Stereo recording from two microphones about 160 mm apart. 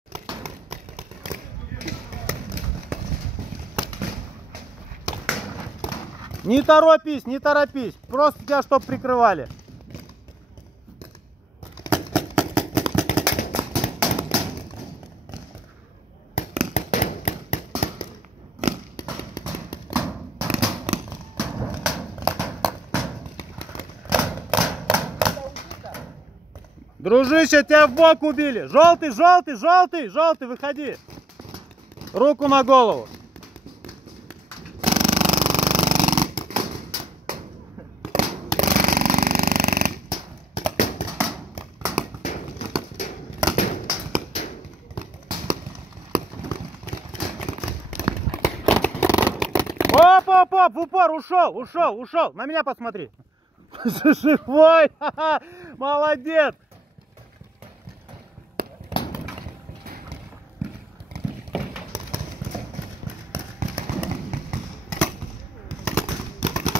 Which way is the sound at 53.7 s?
35° right (ahead or behind).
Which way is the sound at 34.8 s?
40° right (ahead or behind).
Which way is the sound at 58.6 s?
75° right (ahead or behind).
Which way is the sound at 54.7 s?
Centre (ahead or behind).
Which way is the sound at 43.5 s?
40° left (ahead or behind).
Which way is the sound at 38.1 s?
50° right (ahead or behind).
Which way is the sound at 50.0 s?
5° right (ahead or behind).